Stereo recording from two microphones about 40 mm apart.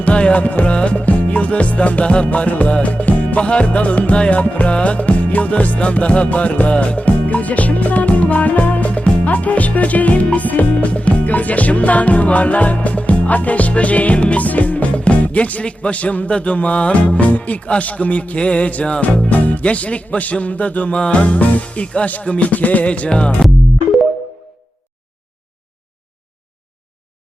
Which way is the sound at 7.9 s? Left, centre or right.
Left.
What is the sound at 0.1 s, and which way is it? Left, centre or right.
Music, left.